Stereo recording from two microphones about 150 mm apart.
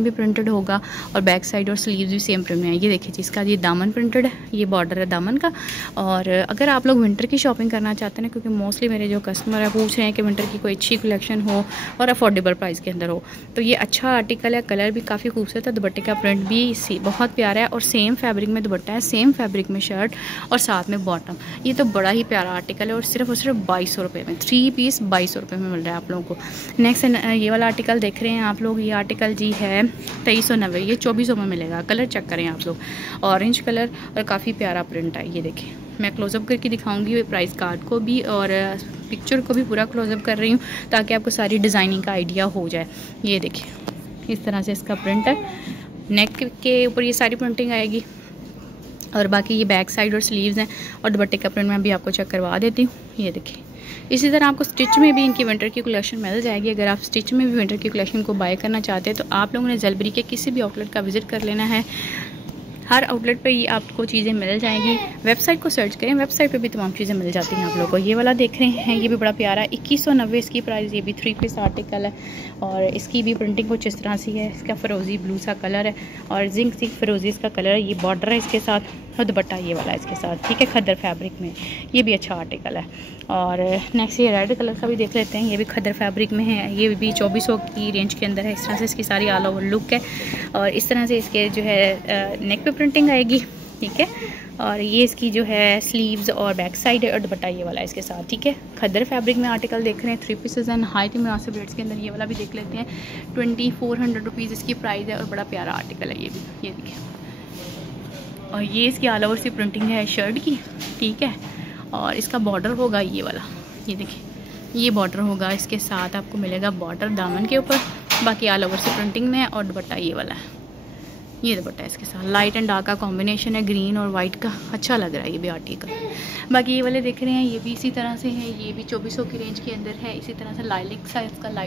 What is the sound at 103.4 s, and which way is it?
Speech, 5° left (ahead or behind).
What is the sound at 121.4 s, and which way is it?
A woman's voice, 10° left (ahead or behind).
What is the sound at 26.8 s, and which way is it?
Speech, 10° left (ahead or behind).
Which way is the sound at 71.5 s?
25° left (ahead or behind).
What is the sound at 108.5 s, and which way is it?
Speech, 10° left (ahead or behind).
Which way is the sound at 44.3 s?
Centre (ahead or behind).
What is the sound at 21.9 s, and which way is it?
Speech, 5° left (ahead or behind).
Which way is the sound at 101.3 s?
10° left (ahead or behind).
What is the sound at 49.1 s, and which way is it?
Speech, 15° left (ahead or behind).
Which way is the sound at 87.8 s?
5° left (ahead or behind).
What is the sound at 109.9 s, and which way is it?
A woman's voice, 10° left (ahead or behind).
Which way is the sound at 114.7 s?
Centre (ahead or behind).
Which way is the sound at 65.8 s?
20° left (ahead or behind).